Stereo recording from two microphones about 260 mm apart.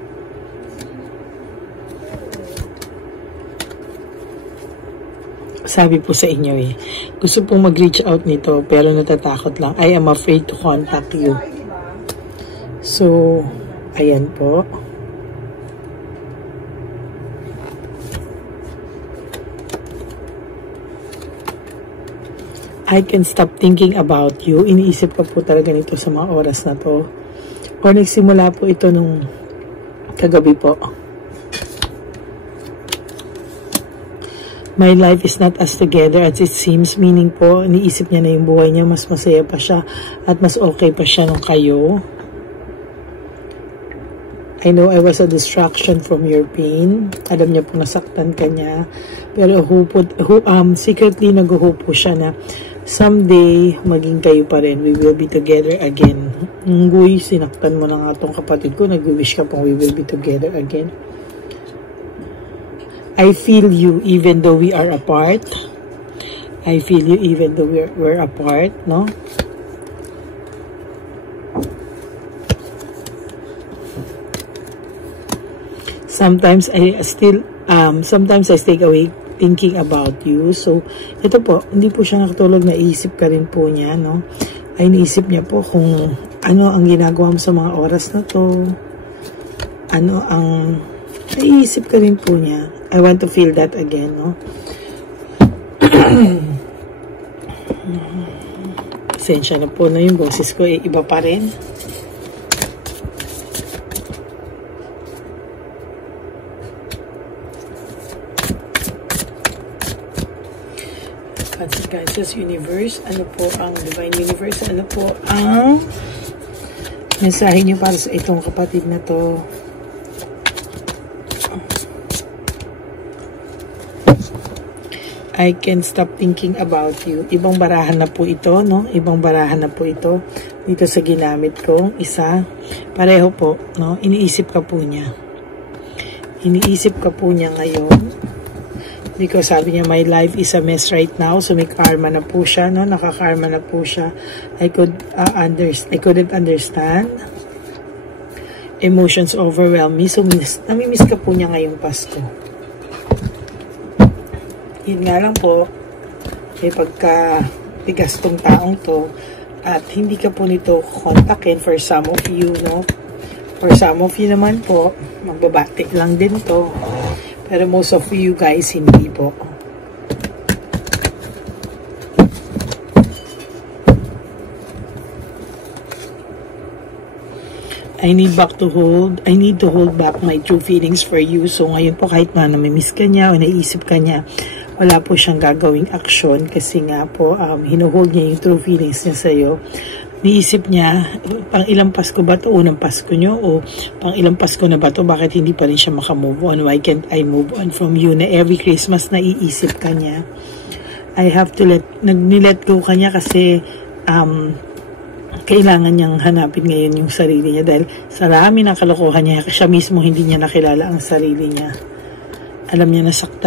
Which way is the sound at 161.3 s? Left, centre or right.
Left.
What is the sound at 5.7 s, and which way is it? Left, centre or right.
Speech, left.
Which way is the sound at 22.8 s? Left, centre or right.
Left.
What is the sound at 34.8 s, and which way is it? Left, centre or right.
Speech, left.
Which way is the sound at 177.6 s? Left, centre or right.
Left.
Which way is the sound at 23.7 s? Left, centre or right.
Left.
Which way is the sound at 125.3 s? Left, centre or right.
Left.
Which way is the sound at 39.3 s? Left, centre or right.
Left.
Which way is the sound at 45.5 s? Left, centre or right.
Left.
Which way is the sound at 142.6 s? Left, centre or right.
Left.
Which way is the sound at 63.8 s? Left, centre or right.
Left.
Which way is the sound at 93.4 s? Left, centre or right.
Left.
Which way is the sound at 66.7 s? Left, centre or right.
Left.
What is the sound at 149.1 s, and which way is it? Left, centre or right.
Speech, left.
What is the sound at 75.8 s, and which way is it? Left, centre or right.
A woman's voice, left.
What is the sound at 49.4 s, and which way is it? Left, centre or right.
Speech, left.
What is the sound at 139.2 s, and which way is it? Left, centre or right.
Speech, left.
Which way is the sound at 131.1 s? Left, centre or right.
Left.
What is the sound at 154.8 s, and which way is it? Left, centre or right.
Speech, left.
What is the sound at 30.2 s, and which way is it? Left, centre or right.
Speech, left.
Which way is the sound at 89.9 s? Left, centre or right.
Left.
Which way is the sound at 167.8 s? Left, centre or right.
Left.